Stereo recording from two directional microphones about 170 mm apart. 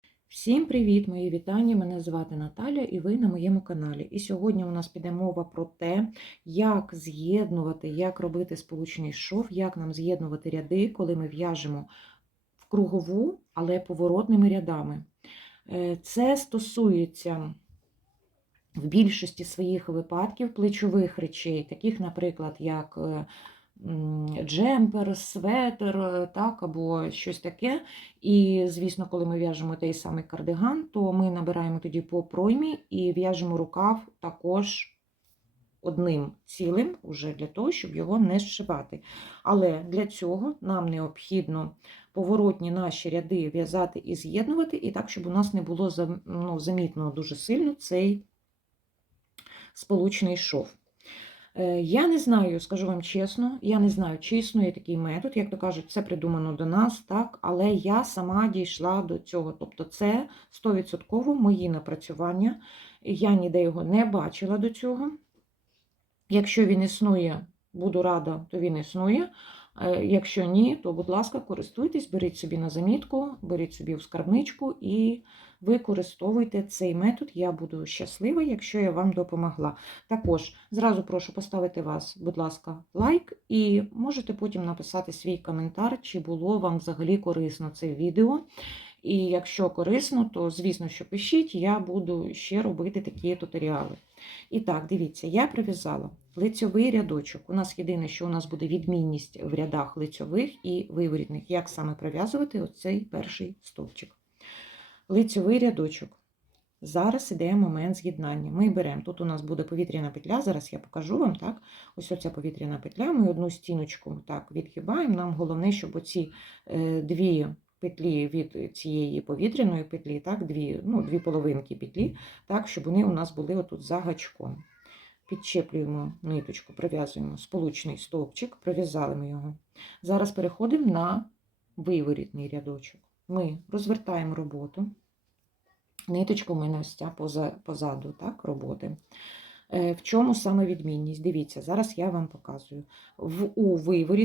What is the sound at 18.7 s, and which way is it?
Speech, 40° right (ahead or behind).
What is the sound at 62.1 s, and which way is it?
Speech, 30° right (ahead or behind).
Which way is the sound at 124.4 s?
30° right (ahead or behind).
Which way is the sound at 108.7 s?
40° right (ahead or behind).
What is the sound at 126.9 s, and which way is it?
Speech, 40° right (ahead or behind).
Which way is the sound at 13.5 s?
35° right (ahead or behind).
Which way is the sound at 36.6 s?
35° right (ahead or behind).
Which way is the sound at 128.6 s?
15° right (ahead or behind).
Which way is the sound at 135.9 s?
30° right (ahead or behind).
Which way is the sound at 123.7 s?
45° right (ahead or behind).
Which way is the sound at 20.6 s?
40° right (ahead or behind).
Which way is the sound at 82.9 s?
30° right (ahead or behind).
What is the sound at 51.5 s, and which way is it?
Speech, 45° right (ahead or behind).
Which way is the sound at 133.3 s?
40° right (ahead or behind).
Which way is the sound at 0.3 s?
40° right (ahead or behind).